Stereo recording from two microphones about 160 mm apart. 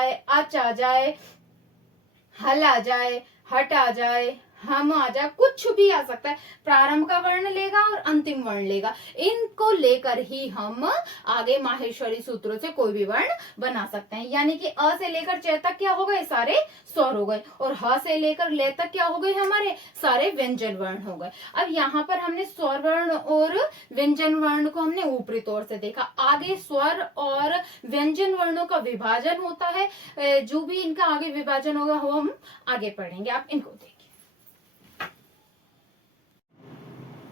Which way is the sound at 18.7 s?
25° right (ahead or behind).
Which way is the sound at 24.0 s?
25° right (ahead or behind).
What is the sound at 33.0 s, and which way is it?
A woman's voice, 30° right (ahead or behind).